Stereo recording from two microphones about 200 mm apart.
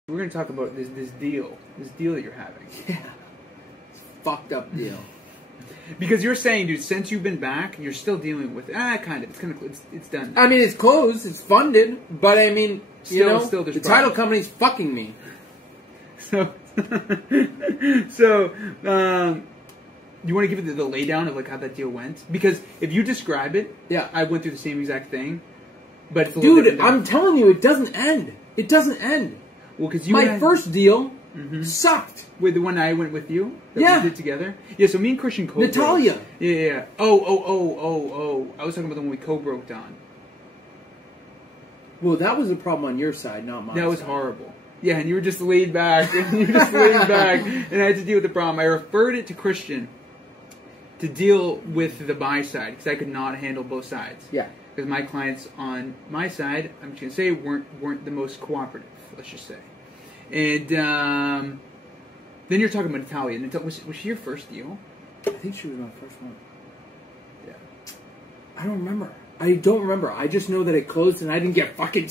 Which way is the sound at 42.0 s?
15° left (ahead or behind).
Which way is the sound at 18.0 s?
5° right (ahead or behind).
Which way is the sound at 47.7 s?
5° right (ahead or behind).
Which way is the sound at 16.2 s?
10° right (ahead or behind).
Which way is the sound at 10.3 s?
15° left (ahead or behind).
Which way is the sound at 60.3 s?
5° right (ahead or behind).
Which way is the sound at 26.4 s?
15° left (ahead or behind).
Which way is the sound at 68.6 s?
15° left (ahead or behind).